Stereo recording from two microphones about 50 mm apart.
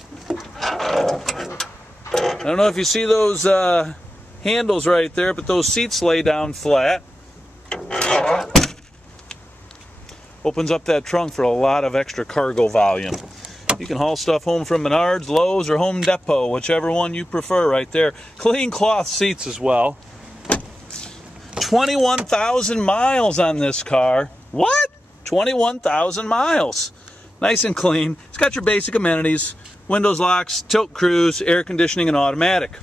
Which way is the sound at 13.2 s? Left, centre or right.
Right.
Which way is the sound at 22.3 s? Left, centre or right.
Centre.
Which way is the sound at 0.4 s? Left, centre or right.
Centre.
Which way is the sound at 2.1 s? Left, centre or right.
Centre.